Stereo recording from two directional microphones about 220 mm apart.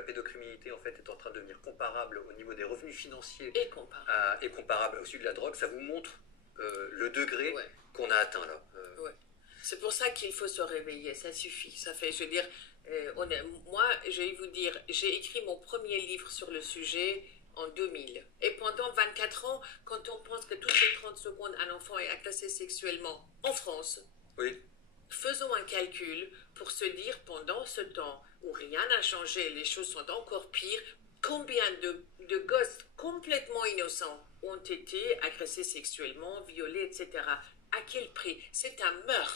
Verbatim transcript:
La pédocriminalité en fait est en train de devenir comparable au niveau des revenus financiers et comparable, à, et comparable au sujet de la drogue. Ça vous montre euh, le degré ouais. qu'on a atteint là. Euh... Ouais. C'est pour ça qu'il faut se réveiller, ça suffit. Ça fait, je veux dire, euh, on est, moi, je vais vous dire, j'ai écrit mon premier livre sur le sujet en deux mille. Et pendant vingt-quatre ans, quand on pense que toutes les trente secondes, un enfant est agressé sexuellement en France, oui. faisons un calcul pour se dire, pendant ce temps où rien n'a changé, les choses sont encore pires, combien de, de gosses complètement innocents ont été agressés sexuellement, violés, et cetera. À quel prix? C'est un meurtre.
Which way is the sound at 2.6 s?
40° left (ahead or behind).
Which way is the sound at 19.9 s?
40° left (ahead or behind).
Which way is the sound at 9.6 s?
45° left (ahead or behind).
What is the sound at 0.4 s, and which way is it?
Speech, 40° left (ahead or behind).